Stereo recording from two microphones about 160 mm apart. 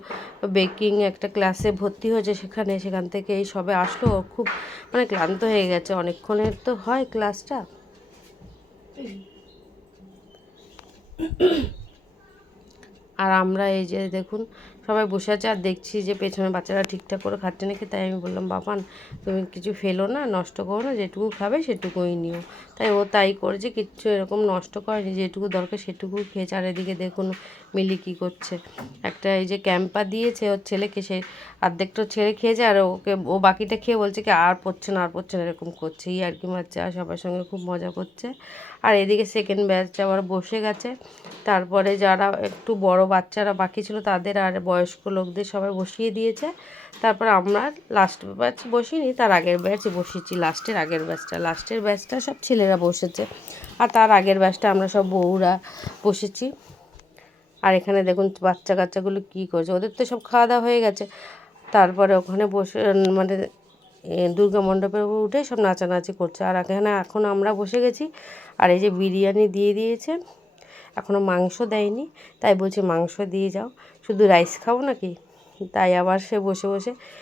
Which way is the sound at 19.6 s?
5° left (ahead or behind).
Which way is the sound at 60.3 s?
20° right (ahead or behind).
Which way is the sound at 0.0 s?
5° left (ahead or behind).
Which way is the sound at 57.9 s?
5° left (ahead or behind).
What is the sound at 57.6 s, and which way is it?
Speech, 5° left (ahead or behind).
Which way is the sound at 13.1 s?
5° left (ahead or behind).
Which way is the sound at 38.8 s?
10° left (ahead or behind).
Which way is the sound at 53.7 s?
5° left (ahead or behind).